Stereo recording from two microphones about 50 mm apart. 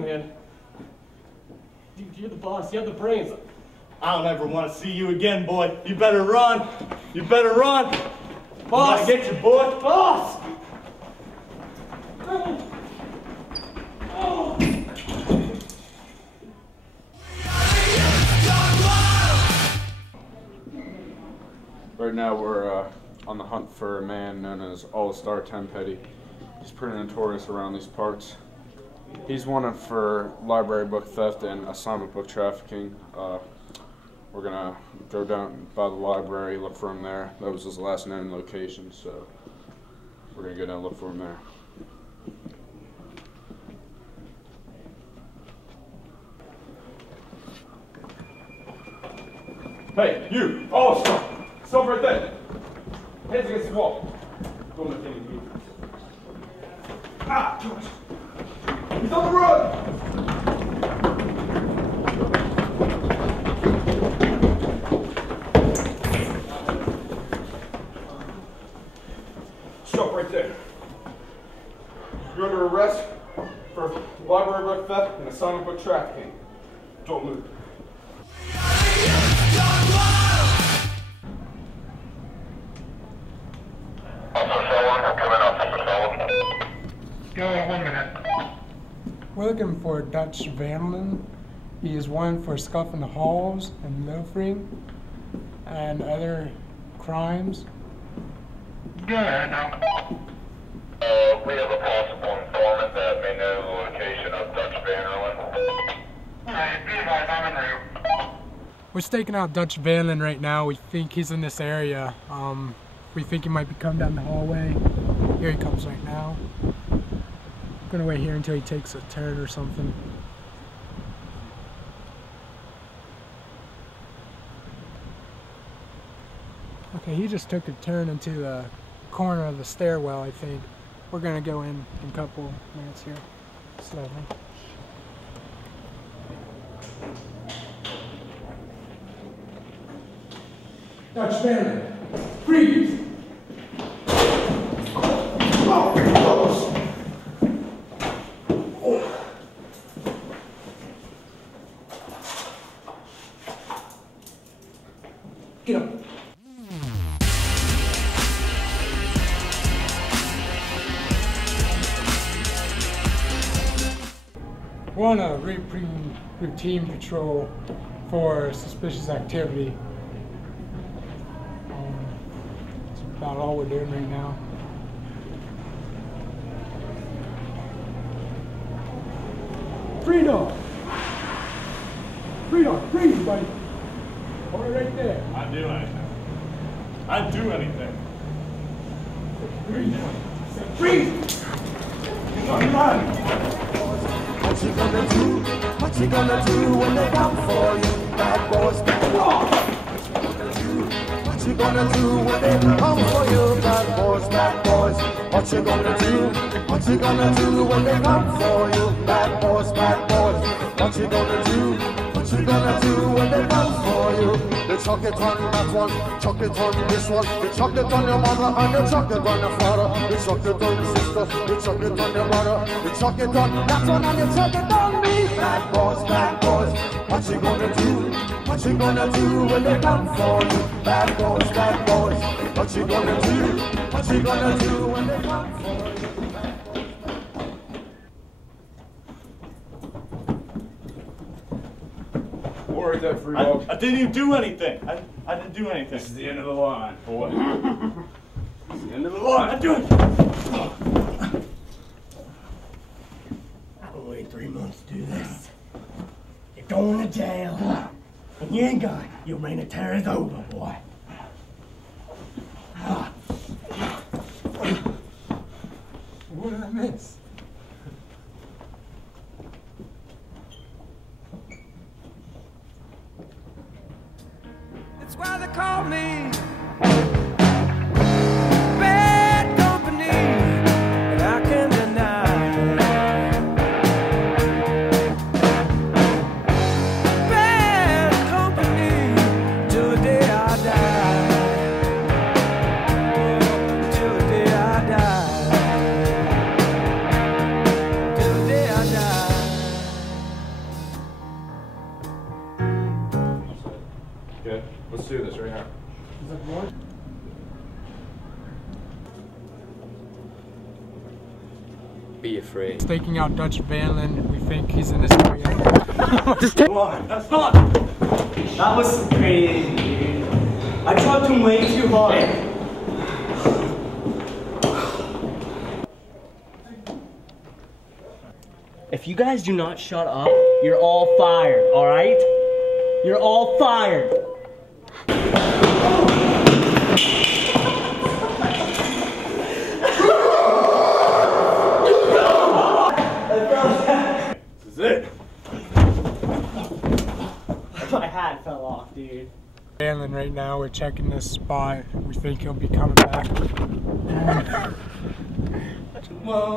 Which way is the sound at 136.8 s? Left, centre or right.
Left.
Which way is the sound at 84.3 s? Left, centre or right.
Centre.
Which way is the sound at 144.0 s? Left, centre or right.
Centre.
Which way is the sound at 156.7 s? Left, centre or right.
Centre.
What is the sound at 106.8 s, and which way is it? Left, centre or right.
A man's voice, left.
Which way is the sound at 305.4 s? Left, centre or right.
Left.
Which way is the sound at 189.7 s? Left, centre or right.
Centre.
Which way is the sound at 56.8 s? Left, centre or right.
Centre.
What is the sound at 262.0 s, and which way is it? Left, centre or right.
Dog, centre.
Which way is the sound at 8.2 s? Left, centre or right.
Centre.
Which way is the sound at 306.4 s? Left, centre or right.
Centre.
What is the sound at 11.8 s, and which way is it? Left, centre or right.
Clip-clop, centre.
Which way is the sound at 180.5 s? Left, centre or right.
Left.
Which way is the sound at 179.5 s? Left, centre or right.
Left.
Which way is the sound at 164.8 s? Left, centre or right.
Centre.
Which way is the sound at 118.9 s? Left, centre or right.
Left.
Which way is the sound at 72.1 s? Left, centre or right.
Centre.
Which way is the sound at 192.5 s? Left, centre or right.
Centre.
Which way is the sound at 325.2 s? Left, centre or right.
Centre.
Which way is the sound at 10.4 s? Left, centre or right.
Centre.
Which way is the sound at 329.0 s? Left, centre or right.
Centre.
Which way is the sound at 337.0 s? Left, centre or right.
Centre.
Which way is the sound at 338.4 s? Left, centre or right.
Centre.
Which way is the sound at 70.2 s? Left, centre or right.
Centre.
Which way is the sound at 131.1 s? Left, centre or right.
Centre.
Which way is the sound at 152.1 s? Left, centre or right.
Centre.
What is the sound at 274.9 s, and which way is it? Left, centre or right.
Music, centre.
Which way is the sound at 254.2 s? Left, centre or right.
Centre.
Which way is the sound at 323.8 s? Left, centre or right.
Centre.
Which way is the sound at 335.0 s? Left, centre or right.
Centre.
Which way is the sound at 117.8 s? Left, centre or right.
Left.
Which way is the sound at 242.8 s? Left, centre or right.
Left.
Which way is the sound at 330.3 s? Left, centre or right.
Left.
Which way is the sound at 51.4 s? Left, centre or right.
Centre.